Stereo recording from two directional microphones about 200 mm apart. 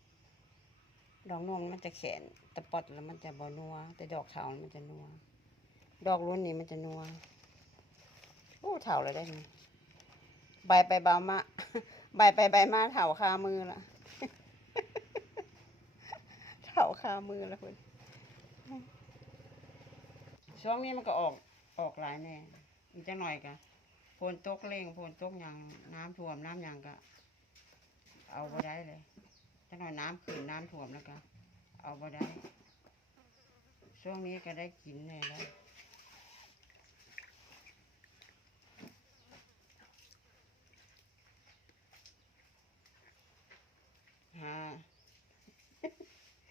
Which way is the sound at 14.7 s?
15° left (ahead or behind).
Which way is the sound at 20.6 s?
30° left (ahead or behind).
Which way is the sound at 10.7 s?
15° left (ahead or behind).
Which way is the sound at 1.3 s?
30° left (ahead or behind).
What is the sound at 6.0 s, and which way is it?
Speech, 20° left (ahead or behind).